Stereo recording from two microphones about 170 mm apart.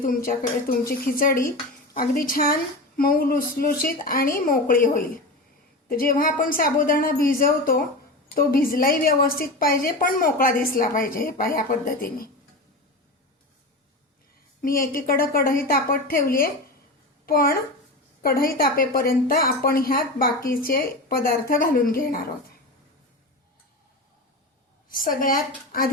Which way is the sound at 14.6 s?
55° left (ahead or behind).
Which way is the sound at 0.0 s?
55° left (ahead or behind).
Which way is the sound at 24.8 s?
55° left (ahead or behind).